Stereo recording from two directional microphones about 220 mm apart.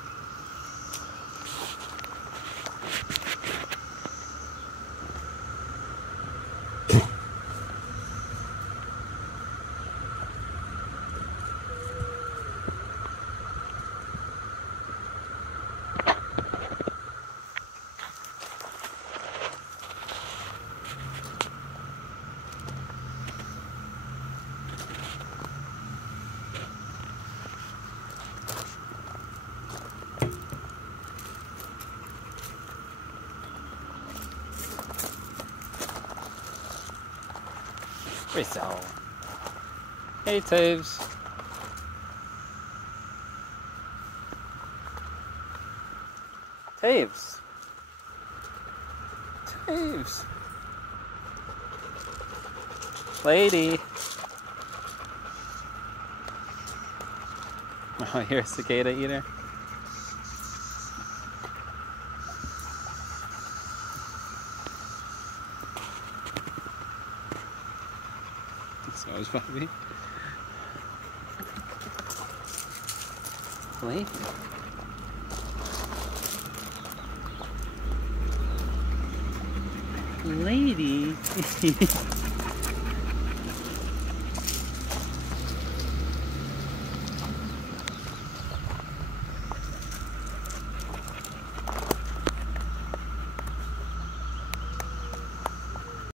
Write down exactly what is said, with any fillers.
Rizzo. Hey, Taves. Taves. Taves. Lady. Oh, you're a cicada eater. So is Bobby. Lee? Lady.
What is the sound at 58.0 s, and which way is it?
Speech, 5° right (ahead or behind).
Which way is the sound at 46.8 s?
10° left (ahead or behind).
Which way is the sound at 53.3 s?
25° left (ahead or behind).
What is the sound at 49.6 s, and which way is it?
Speech, 10° left (ahead or behind).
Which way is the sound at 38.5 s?
Centre (ahead or behind).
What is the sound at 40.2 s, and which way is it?
Speech, 5° left (ahead or behind).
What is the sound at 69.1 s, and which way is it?
Speech, 50° left (ahead or behind).